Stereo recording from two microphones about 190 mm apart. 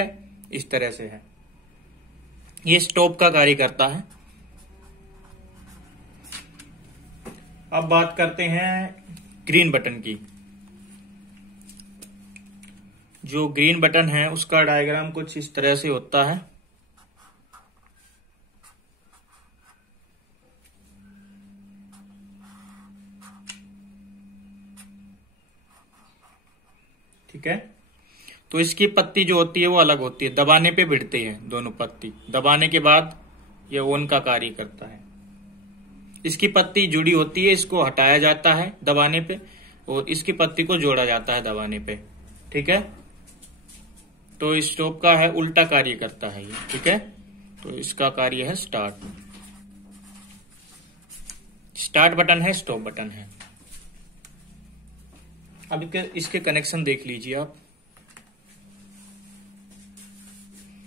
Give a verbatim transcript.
इस तरह से है, ये स्टॉप का कार्य करता है। अब बात करते हैं ग्रीन बटन की। जो ग्रीन बटन है उसका डायग्राम कुछ इस तरह से होता है। ठीक है, तो इसकी पत्ती जो होती है वो अलग होती है, दबाने पे भिड़ते हैं दोनों पत्ती, दबाने के बाद ये ऑन का कार्य करता है। इसकी पत्ती जुड़ी होती है, इसको हटाया जाता है दबाने पे और इसकी पत्ती को जोड़ा जाता है दबाने पे। ठीक है, तो स्टॉप का है उल्टा कार्य करता है ये। ठीक है, तो इसका कार्य है स्टार्ट। स्टार्ट बटन है, स्टॉप बटन है। अब इसके कनेक्शन देख लीजिए आप।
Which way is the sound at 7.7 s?
60° right (ahead or behind).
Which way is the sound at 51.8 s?
45° right (ahead or behind).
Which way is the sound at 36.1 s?
55° right (ahead or behind).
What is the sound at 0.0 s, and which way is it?
Speech, 55° right (ahead or behind).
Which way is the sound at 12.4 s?
60° right (ahead or behind).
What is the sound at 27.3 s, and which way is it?
Speech, 60° right (ahead or behind).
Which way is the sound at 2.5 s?
55° right (ahead or behind).